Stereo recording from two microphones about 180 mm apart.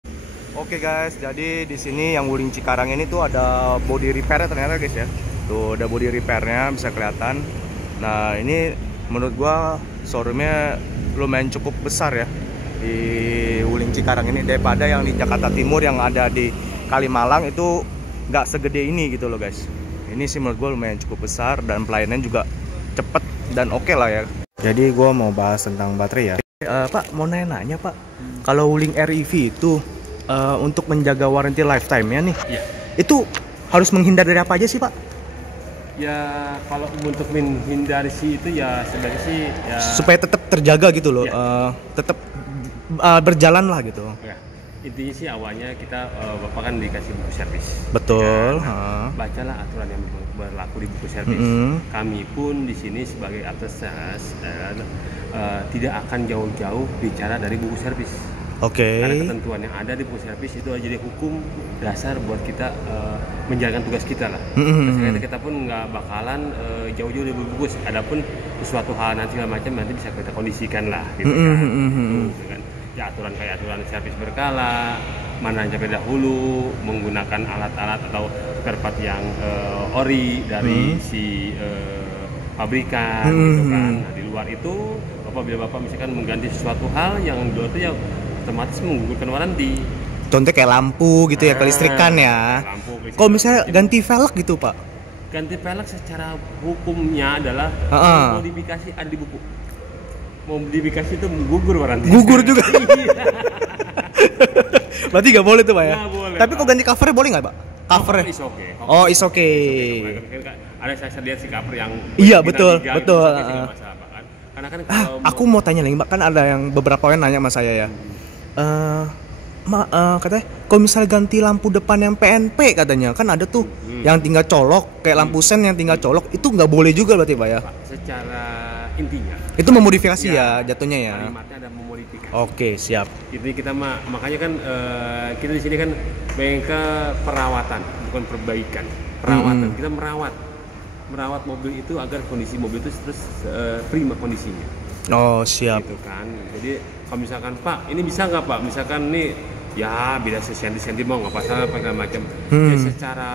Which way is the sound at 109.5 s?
30° right (ahead or behind).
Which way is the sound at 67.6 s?
15° right (ahead or behind).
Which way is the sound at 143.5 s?
15° right (ahead or behind).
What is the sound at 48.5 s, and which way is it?
Speech, 35° right (ahead or behind).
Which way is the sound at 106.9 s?
45° right (ahead or behind).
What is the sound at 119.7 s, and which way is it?
A man's voice, 35° right (ahead or behind).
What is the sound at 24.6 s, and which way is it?
Speech, 45° left (ahead or behind).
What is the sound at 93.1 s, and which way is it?
Speech, 30° right (ahead or behind).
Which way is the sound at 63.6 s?
15° right (ahead or behind).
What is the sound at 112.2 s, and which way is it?
Speech, 35° right (ahead or behind).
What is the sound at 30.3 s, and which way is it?
Speech, 30° right (ahead or behind).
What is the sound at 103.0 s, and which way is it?
Speech, 15° right (ahead or behind).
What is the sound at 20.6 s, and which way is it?
Speech, 10° left (ahead or behind).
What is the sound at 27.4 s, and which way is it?
Speech, 10° left (ahead or behind).